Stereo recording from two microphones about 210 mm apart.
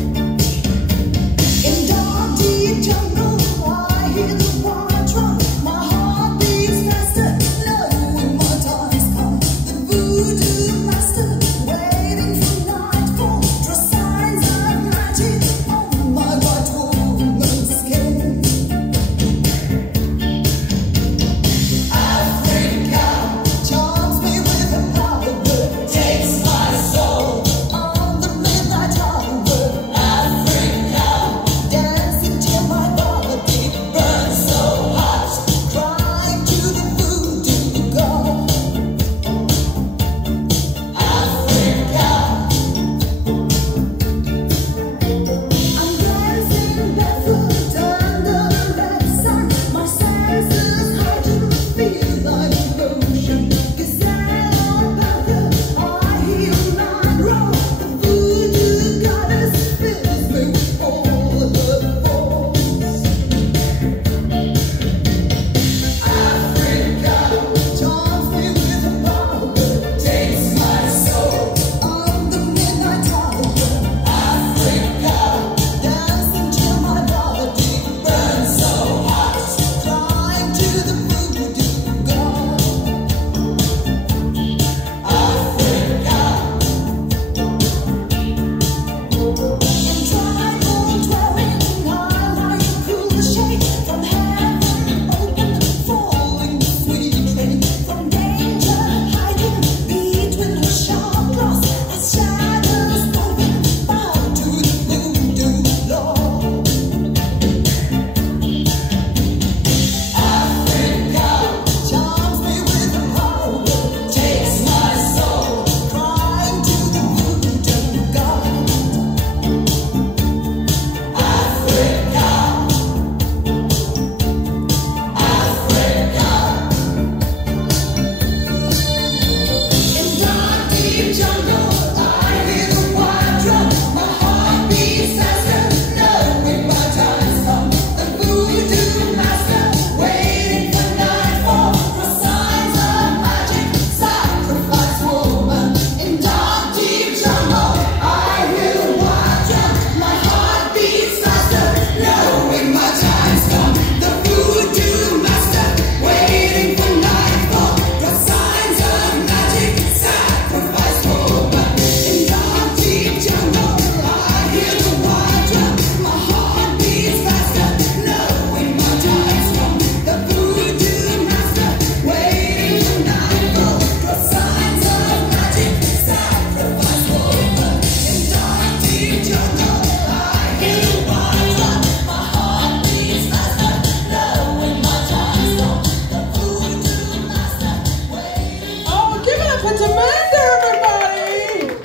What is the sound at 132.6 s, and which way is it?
Music, 45° right (ahead or behind).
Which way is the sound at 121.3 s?
30° left (ahead or behind).